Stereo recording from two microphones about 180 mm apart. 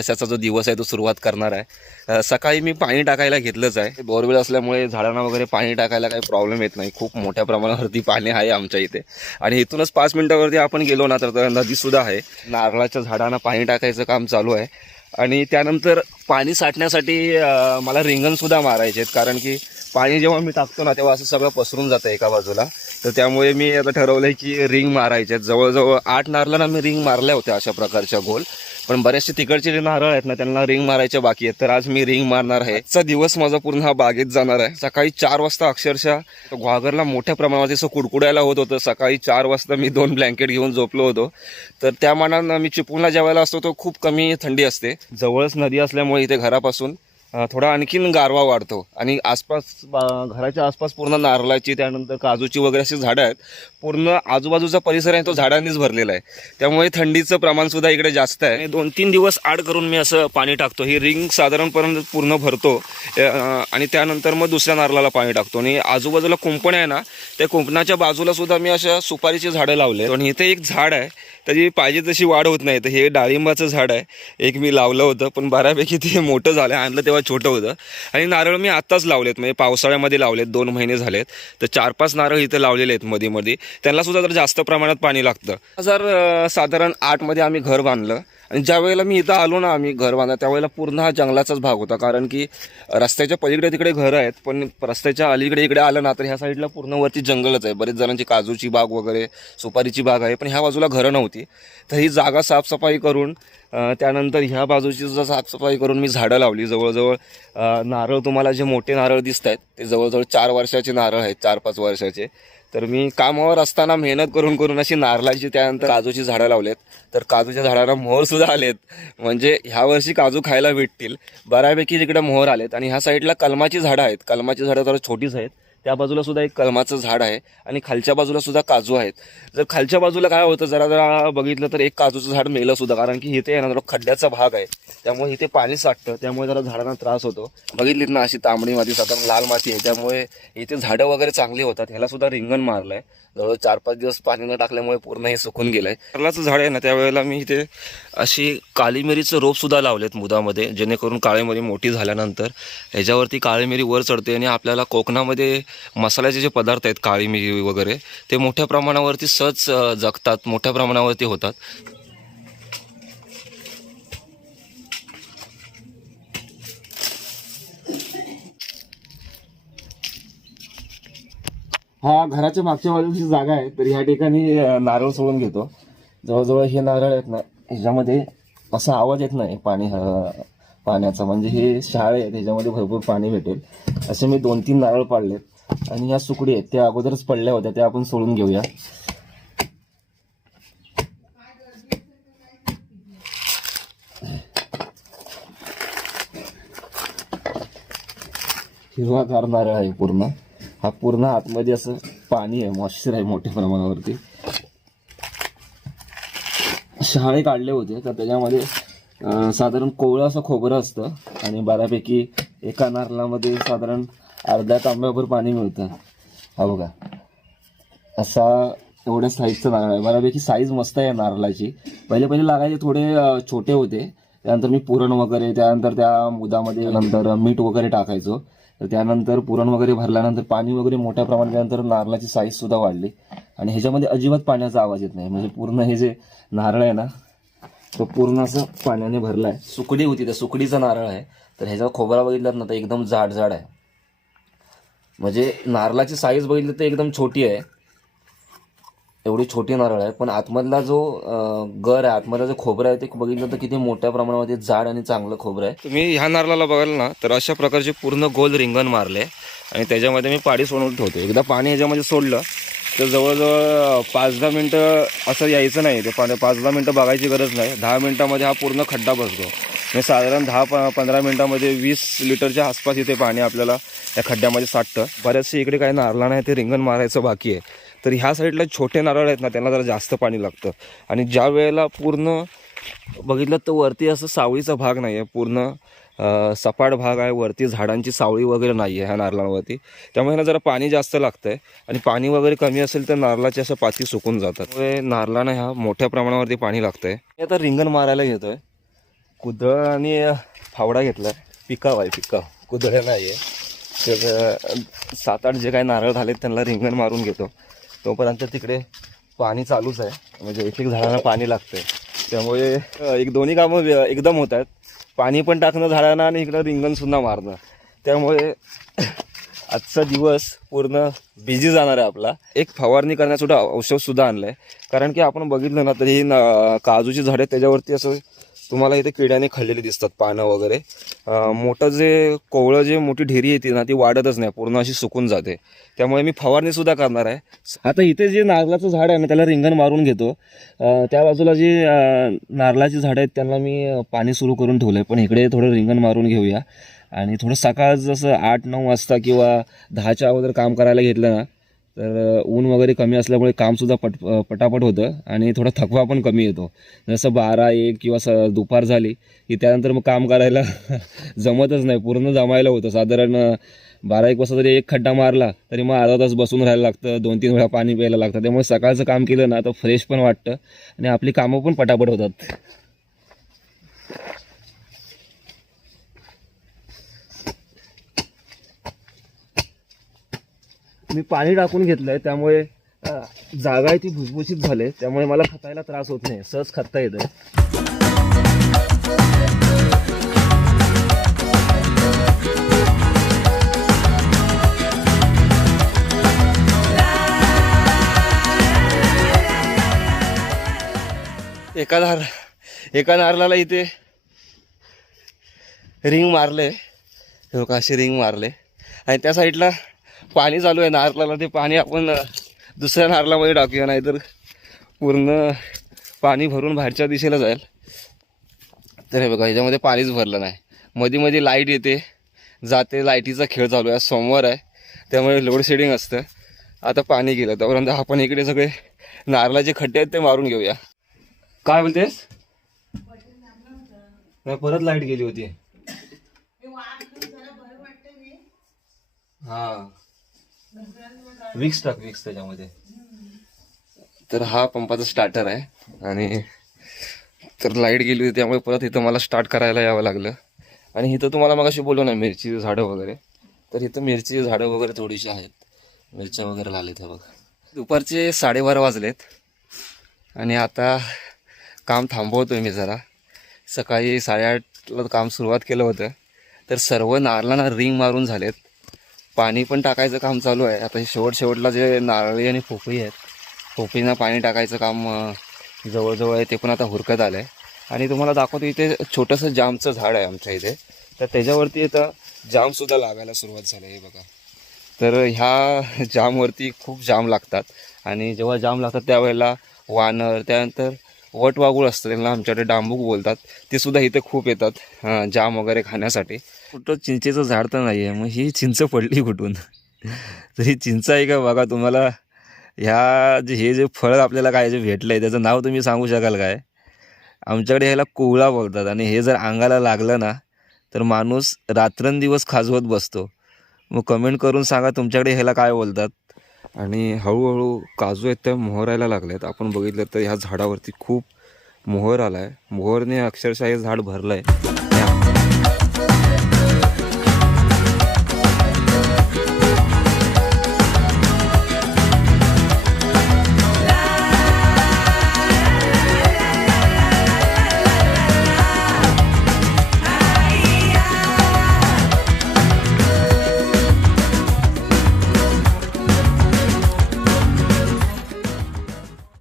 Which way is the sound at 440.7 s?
5° right (ahead or behind).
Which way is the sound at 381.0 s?
5° right (ahead or behind).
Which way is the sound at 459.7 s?
10° right (ahead or behind).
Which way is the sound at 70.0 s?
5° right (ahead or behind).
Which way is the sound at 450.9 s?
10° left (ahead or behind).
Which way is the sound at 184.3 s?
15° right (ahead or behind).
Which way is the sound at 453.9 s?
20° left (ahead or behind).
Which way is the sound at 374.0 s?
10° right (ahead or behind).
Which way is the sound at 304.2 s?
20° left (ahead or behind).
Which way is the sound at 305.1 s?
10° left (ahead or behind).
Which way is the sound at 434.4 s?
Centre (ahead or behind).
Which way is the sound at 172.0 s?
5° right (ahead or behind).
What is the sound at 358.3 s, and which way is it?
Speech, centre (ahead or behind).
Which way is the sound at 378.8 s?
10° right (ahead or behind).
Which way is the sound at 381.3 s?
10° right (ahead or behind).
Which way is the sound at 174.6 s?
15° right (ahead or behind).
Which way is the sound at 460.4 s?
Centre (ahead or behind).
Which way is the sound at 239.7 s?
Centre (ahead or behind).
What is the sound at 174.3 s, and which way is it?
Speech, 20° left (ahead or behind).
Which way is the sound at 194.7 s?
5° left (ahead or behind).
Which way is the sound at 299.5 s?
10° left (ahead or behind).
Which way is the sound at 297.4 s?
10° left (ahead or behind).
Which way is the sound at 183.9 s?
25° right (ahead or behind).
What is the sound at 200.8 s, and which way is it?
Speech, 10° right (ahead or behind).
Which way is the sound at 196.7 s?
5° right (ahead or behind).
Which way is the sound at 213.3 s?
10° left (ahead or behind).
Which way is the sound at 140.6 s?
10° left (ahead or behind).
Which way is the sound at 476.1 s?
5° left (ahead or behind).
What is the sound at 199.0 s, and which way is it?
Speech, 10° right (ahead or behind).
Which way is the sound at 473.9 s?
10° left (ahead or behind).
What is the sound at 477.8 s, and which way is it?
Speech, centre (ahead or behind).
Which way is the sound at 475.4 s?
10° right (ahead or behind).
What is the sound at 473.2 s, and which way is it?
Water, 10° right (ahead or behind).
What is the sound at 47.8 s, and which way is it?
A man's voice, centre (ahead or behind).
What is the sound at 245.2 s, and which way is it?
Speech, centre (ahead or behind).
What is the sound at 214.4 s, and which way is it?
Speech, 10° right (ahead or behind).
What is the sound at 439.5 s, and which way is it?
A man's voice, 5° left (ahead or behind).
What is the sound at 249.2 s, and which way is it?
Speech, centre (ahead or behind).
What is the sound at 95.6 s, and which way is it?
A man's voice, centre (ahead or behind).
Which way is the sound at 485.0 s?
10° left (ahead or behind).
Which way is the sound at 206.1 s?
5° right (ahead or behind).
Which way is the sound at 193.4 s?
25° right (ahead or behind).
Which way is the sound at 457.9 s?
Centre (ahead or behind).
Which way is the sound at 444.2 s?
10° left (ahead or behind).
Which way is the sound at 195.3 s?
5° right (ahead or behind).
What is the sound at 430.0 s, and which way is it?
A man's voice, 10° left (ahead or behind).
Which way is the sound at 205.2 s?
5° right (ahead or behind).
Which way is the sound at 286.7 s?
10° left (ahead or behind).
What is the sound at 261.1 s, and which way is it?
Speech, 25° left (ahead or behind).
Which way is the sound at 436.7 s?
5° right (ahead or behind).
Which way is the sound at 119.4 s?
10° left (ahead or behind).